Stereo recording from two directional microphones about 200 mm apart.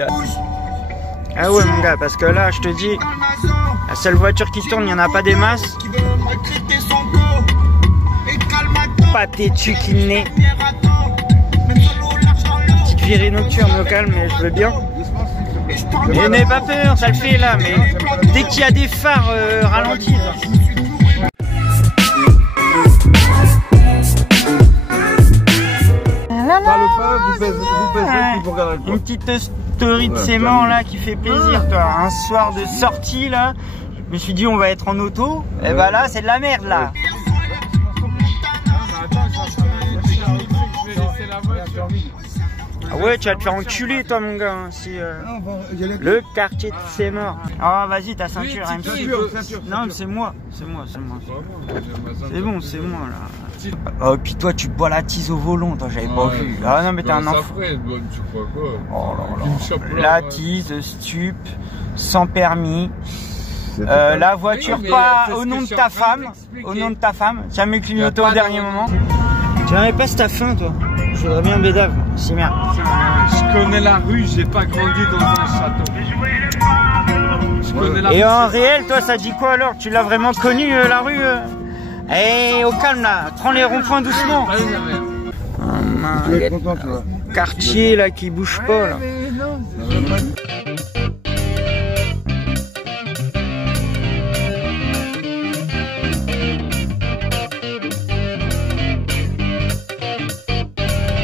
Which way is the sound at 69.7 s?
30° right (ahead or behind).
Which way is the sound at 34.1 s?
10° right (ahead or behind).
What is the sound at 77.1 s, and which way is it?
Music, 55° right (ahead or behind).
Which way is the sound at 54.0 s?
15° right (ahead or behind).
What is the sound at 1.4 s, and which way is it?
Speech, 10° left (ahead or behind).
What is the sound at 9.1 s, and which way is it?
Speech, 10° left (ahead or behind).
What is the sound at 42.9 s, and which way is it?
Speech, centre (ahead or behind).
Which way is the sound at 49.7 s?
10° right (ahead or behind).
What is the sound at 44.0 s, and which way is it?
Speech, 15° right (ahead or behind).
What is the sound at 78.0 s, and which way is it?
Speech, 20° right (ahead or behind).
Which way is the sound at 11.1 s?
55° right (ahead or behind).